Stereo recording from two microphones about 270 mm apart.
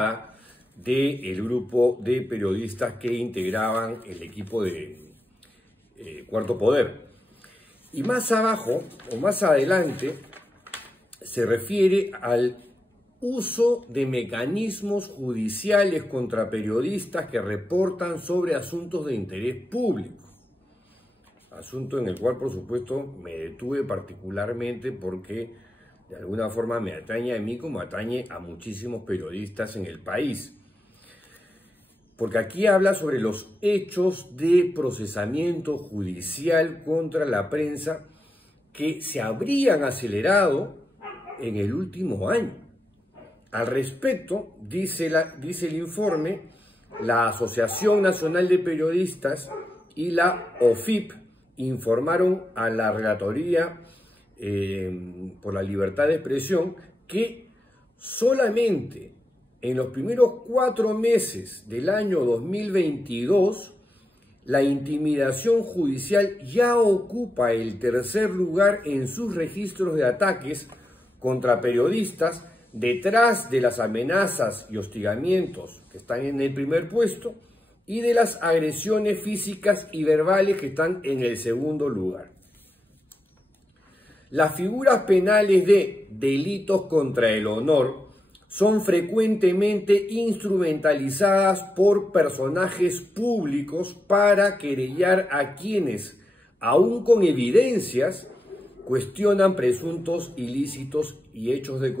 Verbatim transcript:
del grupo de periodistas que integraban el equipo de eh, Cuarto Poder. Y más abajo, o más adelante, se refiere al uso de mecanismos judiciales contra periodistas que reportan sobre asuntos de interés público. Asunto en el cual, por supuesto, me detuve particularmente porque de alguna forma me atañe a mí como atañe a muchísimos periodistas en el país. Porque aquí habla sobre los hechos de procesamiento judicial contra la prensa que se habrían acelerado en el último año. Al respecto, dice, la, dice el informe, la Asociación Nacional de Periodistas y la O F I P informaron a la Relatoría eh, por la Libertad de Expresión que solamente en los primeros cuatro meses del año dos mil veintidós, la intimidación judicial ya ocupa el tercer lugar en sus registros de ataques contra periodistas, detrás de las amenazas y hostigamientos que están en el primer puesto y de las agresiones físicas y verbales que están en el segundo lugar. Las figuras penales de delitos contra el honor son frecuentemente instrumentalizadas por personajes públicos para querellar a quienes, aún con evidencias, cuestionan presuntos ilícitos y hechos de corrupción.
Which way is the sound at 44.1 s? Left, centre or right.
Centre.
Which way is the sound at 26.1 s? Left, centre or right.
Centre.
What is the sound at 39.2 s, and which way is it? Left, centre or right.
Speech, centre.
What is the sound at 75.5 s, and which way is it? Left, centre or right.
Speech, centre.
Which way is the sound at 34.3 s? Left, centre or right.
Centre.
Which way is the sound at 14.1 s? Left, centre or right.
Centre.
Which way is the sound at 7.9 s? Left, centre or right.
Centre.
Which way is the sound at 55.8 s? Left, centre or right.
Centre.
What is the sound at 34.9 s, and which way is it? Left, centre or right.
Speech, centre.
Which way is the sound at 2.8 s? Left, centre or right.
Centre.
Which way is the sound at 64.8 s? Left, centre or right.
Centre.